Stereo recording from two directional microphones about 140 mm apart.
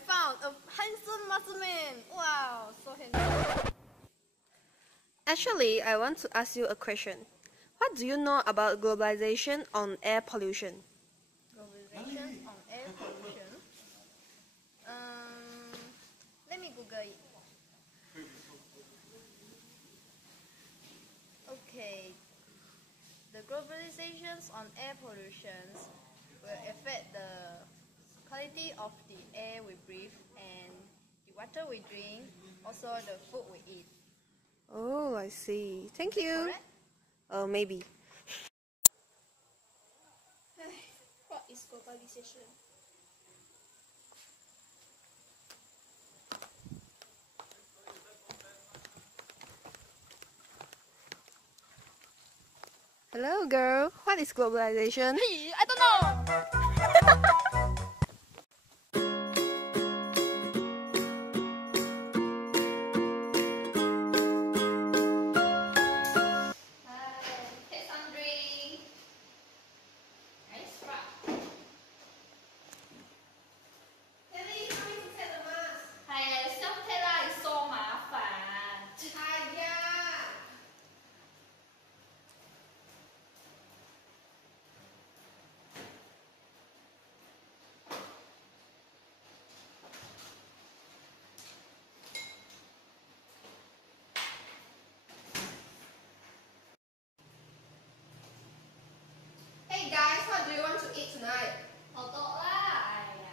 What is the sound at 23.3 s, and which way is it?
Speech, 15° left (ahead or behind).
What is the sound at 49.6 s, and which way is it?
Horse, 55° right (ahead or behind).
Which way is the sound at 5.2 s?
10° right (ahead or behind).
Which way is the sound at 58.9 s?
20° left (ahead or behind).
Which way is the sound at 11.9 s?
15° left (ahead or behind).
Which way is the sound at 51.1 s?
50° right (ahead or behind).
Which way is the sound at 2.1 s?
15° left (ahead or behind).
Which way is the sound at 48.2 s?
40° right (ahead or behind).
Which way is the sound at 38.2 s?
5° right (ahead or behind).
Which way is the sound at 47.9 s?
45° right (ahead or behind).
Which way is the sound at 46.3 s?
70° right (ahead or behind).